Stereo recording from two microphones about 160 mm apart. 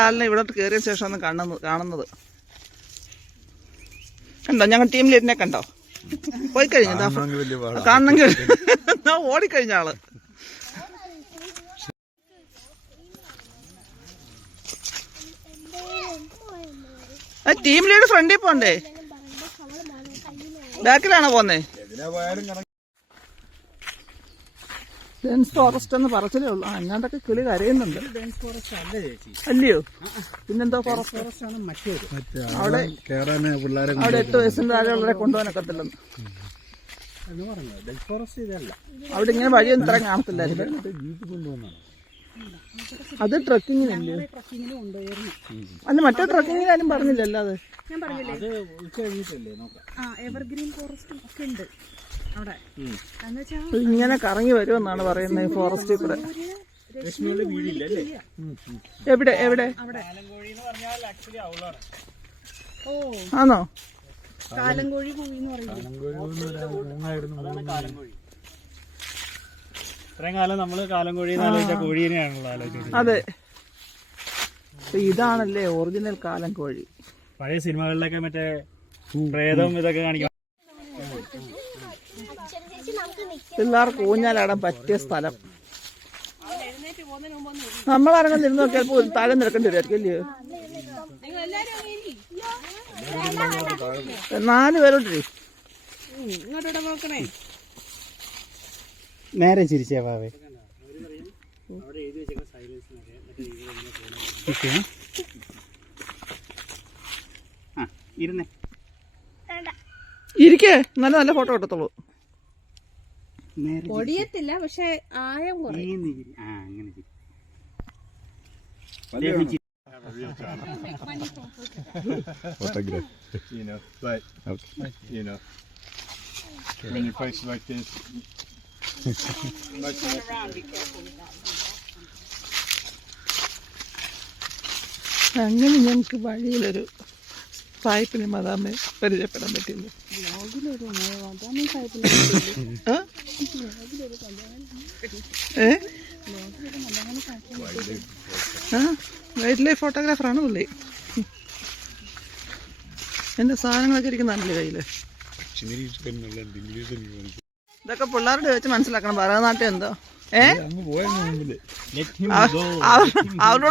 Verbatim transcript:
ആളിനെ ഇവിടെ കയറിയ ശേഷമാണ് കാണുന്നത് കാണുന്നത് കണ്ടോ? ഞങ്ങൾ ടീം ലീഡിനെ കണ്ടോ? പോയി കഴിഞ്ഞു, കാണണമെങ്കിൽ ഓടിക്കഴിഞ്ഞ ആള്. ടീം ലീഡ് ഫ്രണ്ടിൽ പോണ്ടേ? ബാക്കിലാണോ പോന്നേ? ഡെൻസ് ഫോറസ്റ്റ് എന്ന് പറച്ചിലേ ഉള്ളൂ. ആ എന്നാണ്ടൊക്കെ കിളി കരയുന്നുണ്ട്. അല്ലയോ? പിന്നെന്തോ ഫോറസ്റ്റ് ഫോറസ്റ്റ് ആണ് മറ്റേത്. അവിടെ അവിടെ എട്ട് വയസ്സിന്റെ താഴെയുള്ളവരെ കൊണ്ടുപോകാനൊക്കത്തില്ലെന്ന് ഡെൻസ് ഫോറസ്റ്റ്. ഇതല്ല, അവിടെ ഇങ്ങനെ വഴിയൊന്നും ഇത്ര കാണത്തില്ലായിരിക്കും. അത് ട്രക്കിങ്ങിനല്ലേ? അല്ല, മറ്റേ ട്രക്കിങ്ങിനാരും പറഞ്ഞില്ലല്ലോ. അത് എവർഗ്രീൻ ഫോറസ്റ്റും ഒക്കെ ഉണ്ട് അവിടെ. ഇങ്ങനെ കറങ്ങി വരുമെന്നാണ് പറയുന്നത് ഈ ഫോറസ്റ്റിൽ കൂടെ. എവിടെ എവിടെ ആണോ? കാലങ്കോഴി പൂവി എന്ന് പറയുന്നത്. ഇത്രയും കാലം നമ്മള് കാലങ്കോഴി ആലോചിച്ച കോഴീനെയാണല്ലോ ആലോചിച്ചത്. അതെ, ഇതാണല്ലേ ഒറിജിനൽ കാലങ്കോഴി. പഴയ സിനിമകളിലൊക്കെ മറ്റേ പ്രേതവും ഇതൊക്കെ കാണിക്കാം. പിള്ളേർക്ക് ഊഞ്ഞാലാടാൻ പറ്റിയ സ്ഥലം. നമ്മളാരെങ്കിലും നിന്ന് നോക്കിയാൽ താഴെ നിൽക്കേണ്ടി വരുമായിരിക്കും അല്ലയോ? നാല് പേരോട്ട് നേരെ ചിരിച്ചേ പാവേ. ഇരിക്കേ, നല്ല നല്ല ഫോട്ടോ എടുത്തോളൂ. പൊടിയത്തില്ല, പക്ഷെ ആയം photograph. You know, but okay. You know, when you face like this, much around. Be careful with that. അങ്ങനെ ഞങ്ങൾക്ക് വഴിയിലൊരു സായിപ്പിനെ മദാമെ പരിചയപ്പെടാൻ പറ്റില്ല. വൈൽഡ് ലൈഫ് ഫോട്ടോഗ്രാഫറാണ് പുള്ളി. എന്റെ സാധനങ്ങളൊക്കെ ഇരിക്കുന്നതല്ലേ കയ്യില്. ഇതൊക്കെ പിള്ളേരുടെ വെച്ച് മനസ്സിലാക്കണം ഭരതനാട്യം എന്തോ. ഏ അവരോട്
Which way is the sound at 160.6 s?
75° left (ahead or behind).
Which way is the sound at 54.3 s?
Centre (ahead or behind).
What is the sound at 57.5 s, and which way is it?
Speech, 35° right (ahead or behind).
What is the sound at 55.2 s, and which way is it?
A man's voice, 15° left (ahead or behind).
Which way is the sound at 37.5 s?
70° left (ahead or behind).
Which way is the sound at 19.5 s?
45° right (ahead or behind).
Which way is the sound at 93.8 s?
20° right (ahead or behind).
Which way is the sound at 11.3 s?
15° left (ahead or behind).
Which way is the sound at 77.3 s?
90° left.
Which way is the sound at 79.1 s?
60° left (ahead or behind).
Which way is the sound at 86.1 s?
15° left (ahead or behind).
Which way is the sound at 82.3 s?
20° left (ahead or behind).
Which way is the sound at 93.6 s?
Centre (ahead or behind).